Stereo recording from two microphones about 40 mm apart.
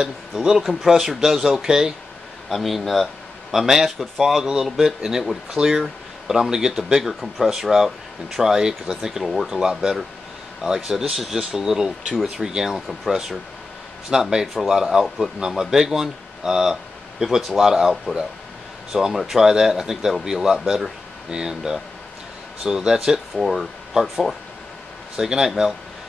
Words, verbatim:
The little compressor does okay. I mean, uh, my mask would fog a little bit and it would clear, but I'm going to get the bigger compressor out and try it because I think it'll work a lot better. Uh, like I said, this is just a little two or three gallon compressor. It's not made for a lot of output, and on my big one, uh, it puts a lot of output out. So I'm going to try that. I think that'll be a lot better. And uh, so that's it for part four. Say goodnight, Mel.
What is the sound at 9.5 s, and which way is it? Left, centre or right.
Speech, centre.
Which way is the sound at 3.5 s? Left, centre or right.
Centre.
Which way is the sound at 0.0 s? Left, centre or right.
Centre.